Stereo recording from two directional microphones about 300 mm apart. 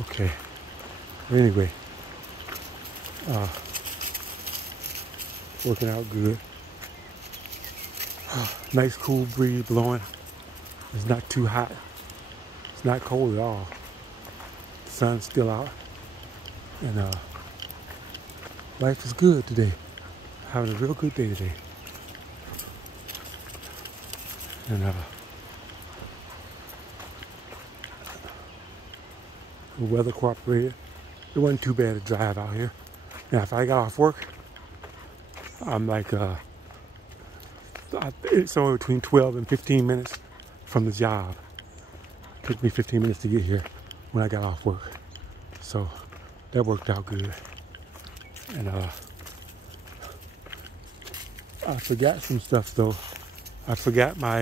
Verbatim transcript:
Okay, anyway, uh, working out good. Nice cool breeze blowing. It's not too hot. It's not cold at all. The sun's still out. And uh, life is good today. Having a real good day today. And uh, the weather cooperated. It wasn't too bad to drive out here. Now, if I got off work, I'm like, uh, it's somewhere between twelve and fifteen minutes from the job. It took me fifteen minutes to get here when I got off work. So that worked out good. And uh, I forgot some stuff though. I forgot my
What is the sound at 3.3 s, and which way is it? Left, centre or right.
Speech, right.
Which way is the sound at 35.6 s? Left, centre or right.
Centre.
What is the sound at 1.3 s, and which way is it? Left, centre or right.
Speech, centre.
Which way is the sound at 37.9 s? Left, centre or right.
Centre.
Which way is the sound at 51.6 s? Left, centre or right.
Right.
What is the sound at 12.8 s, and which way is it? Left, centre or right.
Speech, centre.